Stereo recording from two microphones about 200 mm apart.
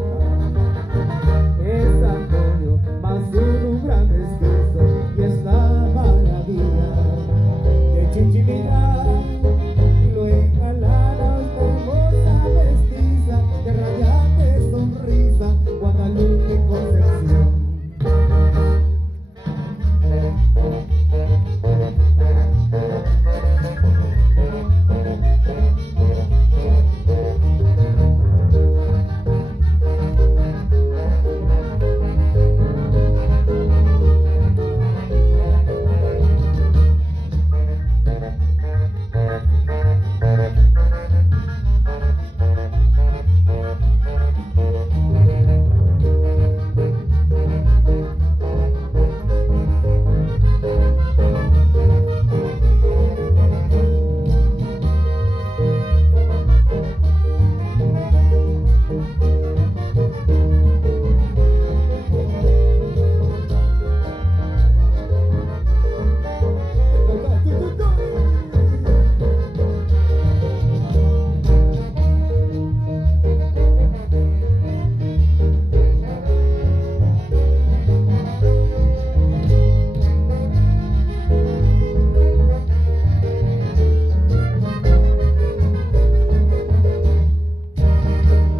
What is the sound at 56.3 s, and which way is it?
Music, 30° right (ahead or behind).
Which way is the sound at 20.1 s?
25° right (ahead or behind).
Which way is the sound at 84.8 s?
25° right (ahead or behind).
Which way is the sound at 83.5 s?
30° right (ahead or behind).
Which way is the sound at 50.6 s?
25° right (ahead or behind).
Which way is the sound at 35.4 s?
25° right (ahead or behind).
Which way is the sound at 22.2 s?
20° right (ahead or behind).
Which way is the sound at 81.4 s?
30° right (ahead or behind).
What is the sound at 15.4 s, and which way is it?
Music, 30° right (ahead or behind).